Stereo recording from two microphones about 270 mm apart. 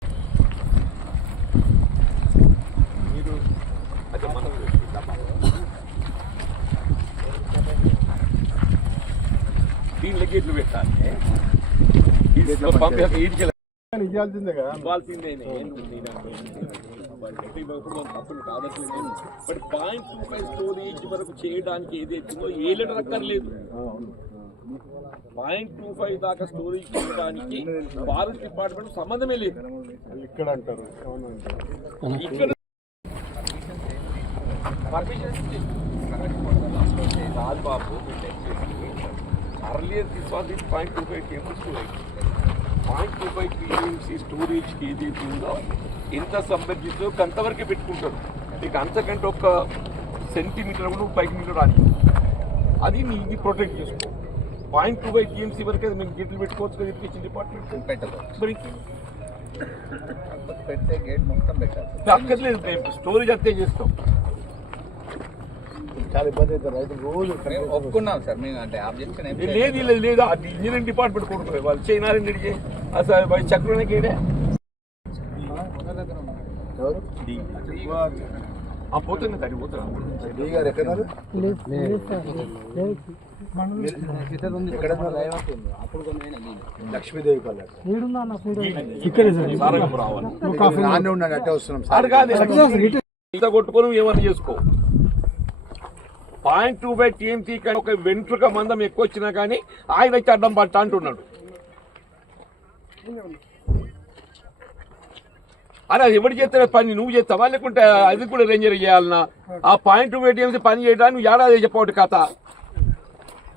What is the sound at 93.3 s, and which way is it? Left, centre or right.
Speech, centre.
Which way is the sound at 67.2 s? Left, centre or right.
Centre.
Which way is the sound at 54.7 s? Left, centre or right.
Centre.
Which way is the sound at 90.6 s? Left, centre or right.
Left.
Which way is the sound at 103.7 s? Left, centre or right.
Left.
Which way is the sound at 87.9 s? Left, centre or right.
Left.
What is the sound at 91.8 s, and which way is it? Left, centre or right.
Speech, centre.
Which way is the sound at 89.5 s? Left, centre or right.
Centre.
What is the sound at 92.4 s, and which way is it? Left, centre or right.
A man's voice, left.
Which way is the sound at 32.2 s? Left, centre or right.
Left.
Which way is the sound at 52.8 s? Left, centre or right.
Centre.